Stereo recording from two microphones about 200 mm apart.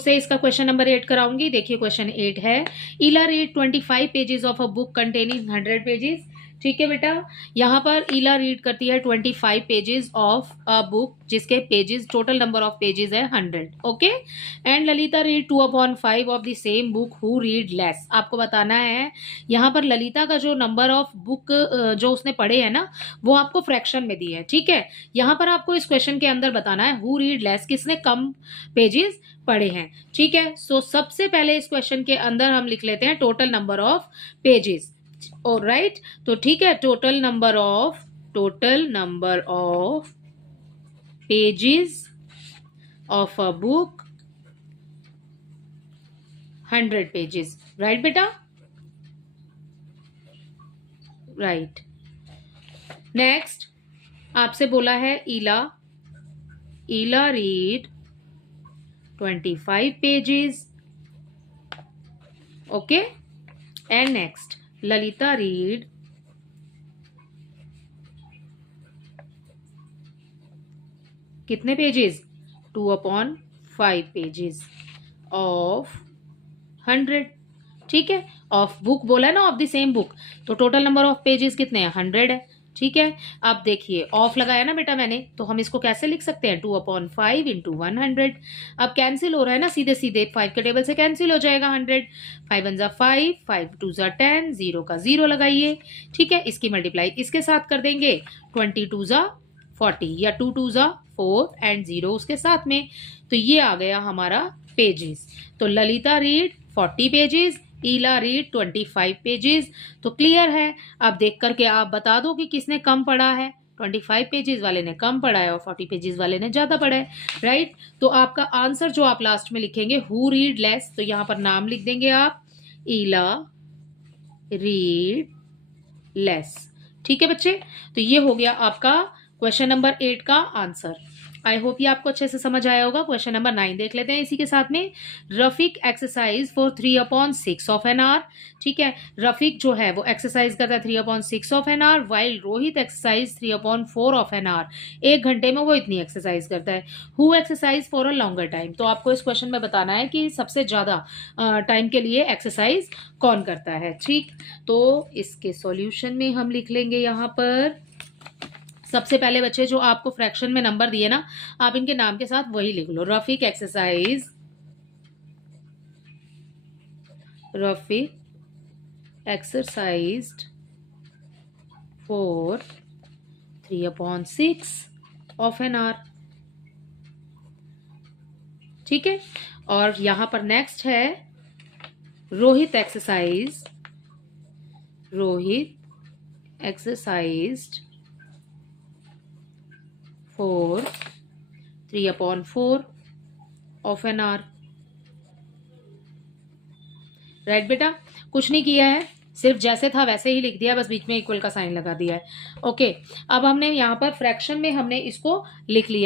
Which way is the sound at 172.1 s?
35° left (ahead or behind).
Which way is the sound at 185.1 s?
45° left (ahead or behind).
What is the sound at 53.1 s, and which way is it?
A woman's voice, 35° left (ahead or behind).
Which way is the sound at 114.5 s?
35° left (ahead or behind).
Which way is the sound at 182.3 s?
40° left (ahead or behind).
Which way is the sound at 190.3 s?
45° left (ahead or behind).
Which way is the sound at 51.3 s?
35° left (ahead or behind).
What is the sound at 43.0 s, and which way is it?
A woman's voice, 40° left (ahead or behind).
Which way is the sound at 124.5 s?
40° left (ahead or behind).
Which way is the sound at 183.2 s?
40° left (ahead or behind).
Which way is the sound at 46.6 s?
35° left (ahead or behind).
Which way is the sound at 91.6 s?
35° left (ahead or behind).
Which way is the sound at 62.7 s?
40° left (ahead or behind).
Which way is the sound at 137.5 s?
40° left (ahead or behind).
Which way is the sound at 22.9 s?
35° left (ahead or behind).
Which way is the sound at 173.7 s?
40° left (ahead or behind).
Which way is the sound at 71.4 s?
40° left (ahead or behind).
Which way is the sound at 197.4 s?
35° left (ahead or behind).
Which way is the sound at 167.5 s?
40° left (ahead or behind).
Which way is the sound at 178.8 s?
40° left (ahead or behind).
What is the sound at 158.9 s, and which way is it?
Speech, 35° left (ahead or behind).